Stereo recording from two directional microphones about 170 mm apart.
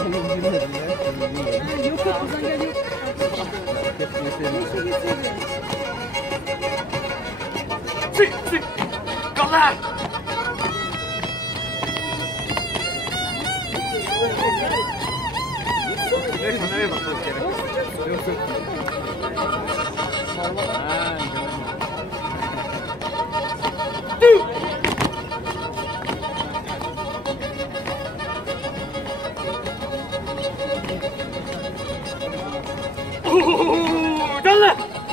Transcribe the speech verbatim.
Yok yok buradan gel yok. Sık sık. Kallar. Nereye nereye bakalım gerek. Yok yok. Ha. Oh,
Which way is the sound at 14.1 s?
25° left (ahead or behind).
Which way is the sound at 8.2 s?
10° left (ahead or behind).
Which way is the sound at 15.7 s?
25° left (ahead or behind).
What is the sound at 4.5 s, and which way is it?
Music, 20° left (ahead or behind).